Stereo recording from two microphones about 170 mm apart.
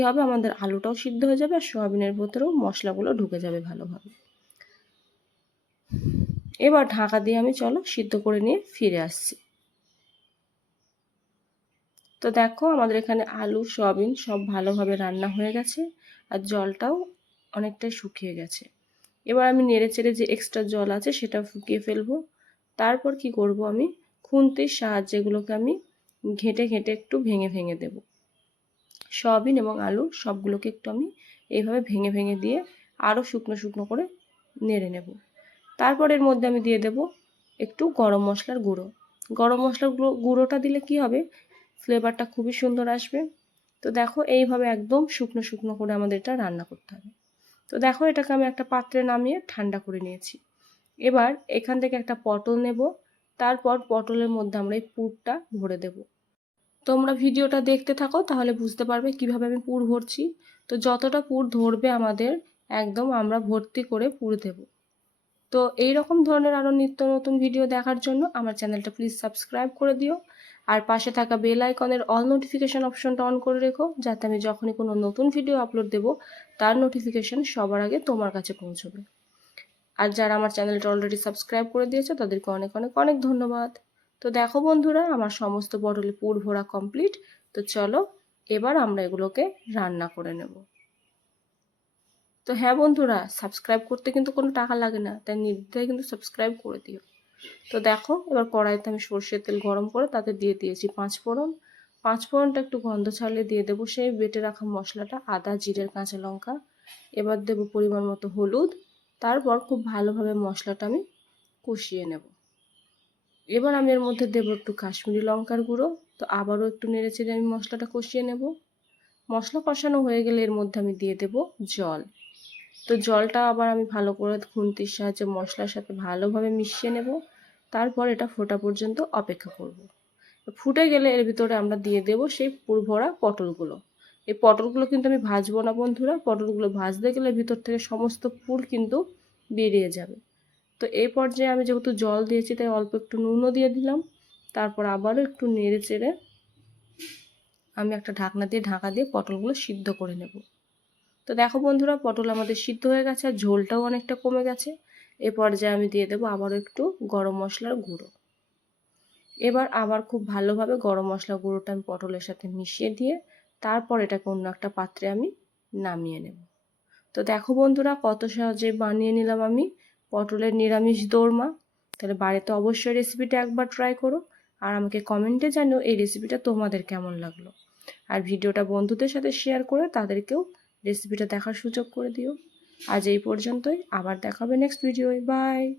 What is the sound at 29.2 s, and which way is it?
Speech, 15° left (ahead or behind).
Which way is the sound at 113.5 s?
20° left (ahead or behind).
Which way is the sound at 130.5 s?
20° left (ahead or behind).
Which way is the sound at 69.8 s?
20° left (ahead or behind).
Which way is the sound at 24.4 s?
15° left (ahead or behind).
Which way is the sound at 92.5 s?
25° left (ahead or behind).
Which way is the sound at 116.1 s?
20° left (ahead or behind).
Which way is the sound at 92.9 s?
20° left (ahead or behind).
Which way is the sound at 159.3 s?
15° left (ahead or behind).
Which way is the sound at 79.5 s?
20° left (ahead or behind).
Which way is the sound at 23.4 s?
15° left (ahead or behind).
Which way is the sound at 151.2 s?
20° left (ahead or behind).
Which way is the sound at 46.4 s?
15° left (ahead or behind).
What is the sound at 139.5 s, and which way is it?
Speech, 15° left (ahead or behind).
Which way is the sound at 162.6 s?
15° left (ahead or behind).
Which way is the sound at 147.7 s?
15° left (ahead or behind).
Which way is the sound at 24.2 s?
5° right (ahead or behind).